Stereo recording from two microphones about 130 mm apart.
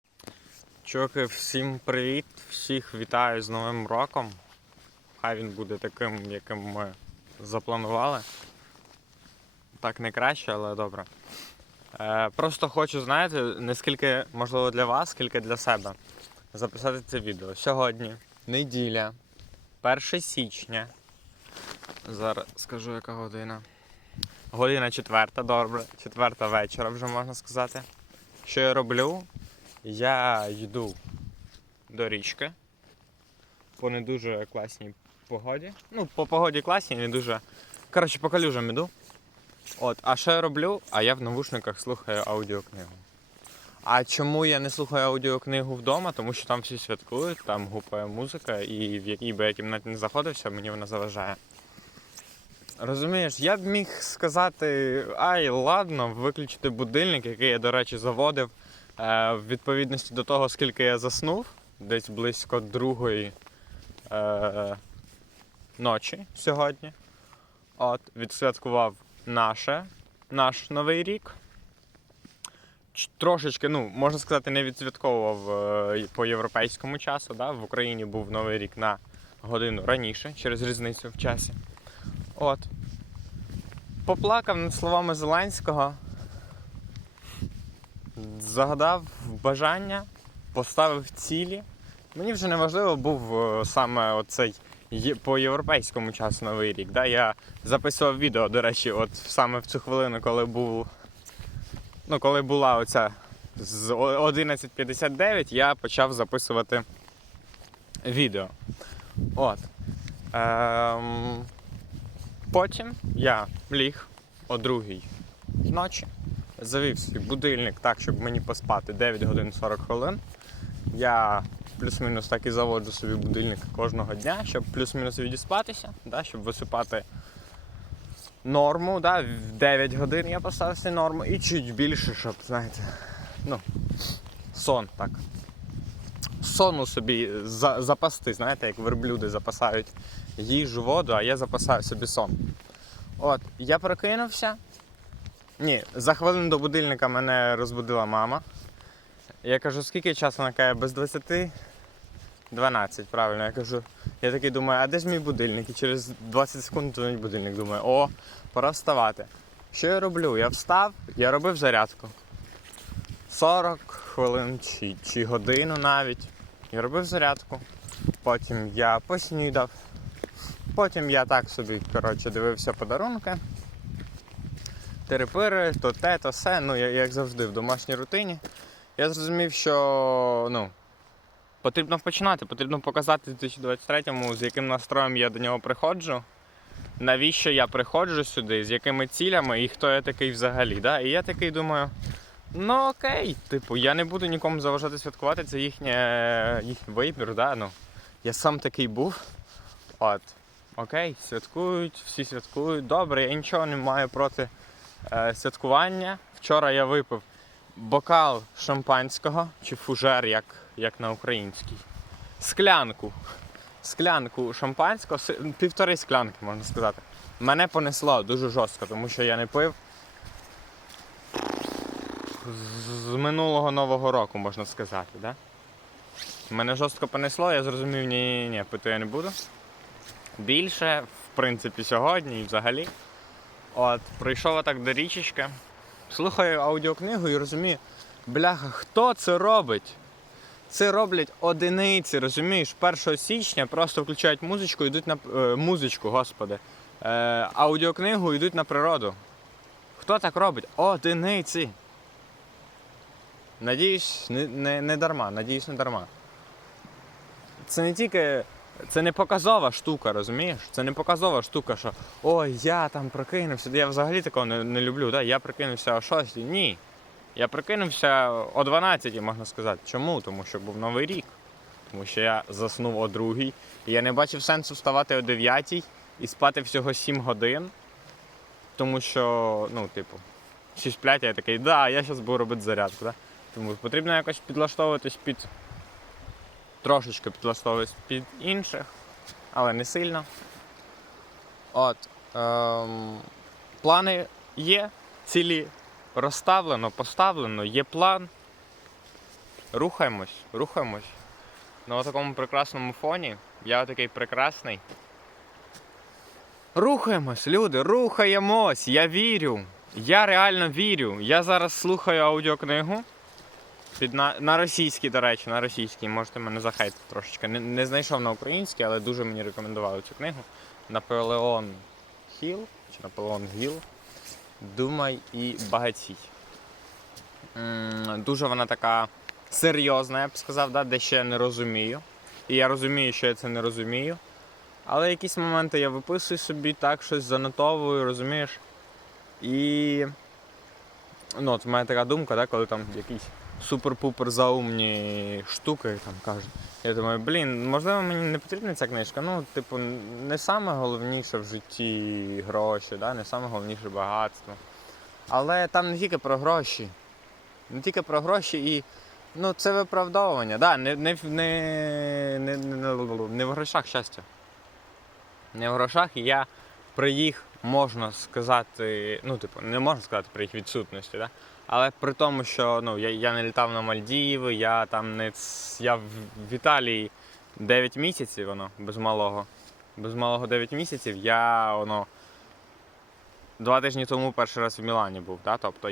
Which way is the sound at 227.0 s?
15° left (ahead or behind).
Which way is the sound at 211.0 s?
10° left (ahead or behind).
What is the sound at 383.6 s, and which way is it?
Speech, 10° left (ahead or behind).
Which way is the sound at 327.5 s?
25° left (ahead or behind).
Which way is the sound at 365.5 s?
15° left (ahead or behind).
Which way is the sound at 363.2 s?
20° left (ahead or behind).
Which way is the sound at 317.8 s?
25° left (ahead or behind).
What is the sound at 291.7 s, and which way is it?
Speech, 30° left (ahead or behind).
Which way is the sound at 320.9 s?
Centre (ahead or behind).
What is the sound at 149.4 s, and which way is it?
Speech, 10° left (ahead or behind).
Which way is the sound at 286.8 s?
20° left (ahead or behind).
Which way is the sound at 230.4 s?
15° left (ahead or behind).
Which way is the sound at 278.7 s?
20° left (ahead or behind).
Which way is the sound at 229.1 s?
5° right (ahead or behind).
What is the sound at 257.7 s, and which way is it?
Speech, 25° left (ahead or behind).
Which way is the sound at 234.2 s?
5° left (ahead or behind).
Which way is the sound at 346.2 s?
35° left (ahead or behind).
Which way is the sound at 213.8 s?
25° left (ahead or behind).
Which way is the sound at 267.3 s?
5° left (ahead or behind).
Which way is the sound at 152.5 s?
20° left (ahead or behind).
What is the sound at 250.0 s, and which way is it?
Speech, 15° left (ahead or behind).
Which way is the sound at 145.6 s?
25° left (ahead or behind).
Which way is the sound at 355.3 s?
25° left (ahead or behind).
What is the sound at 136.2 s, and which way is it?
Speech, 25° left (ahead or behind).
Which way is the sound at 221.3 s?
10° left (ahead or behind).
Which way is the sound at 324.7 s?
25° left (ahead or behind).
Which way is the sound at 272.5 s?
20° left (ahead or behind).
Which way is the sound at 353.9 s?
10° left (ahead or behind).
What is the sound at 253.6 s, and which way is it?
Speech, 25° left (ahead or behind).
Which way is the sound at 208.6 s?
25° left (ahead or behind).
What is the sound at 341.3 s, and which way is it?
Speech, 20° left (ahead or behind).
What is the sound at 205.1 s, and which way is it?
Speech, 20° left (ahead or behind).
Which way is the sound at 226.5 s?
20° left (ahead or behind).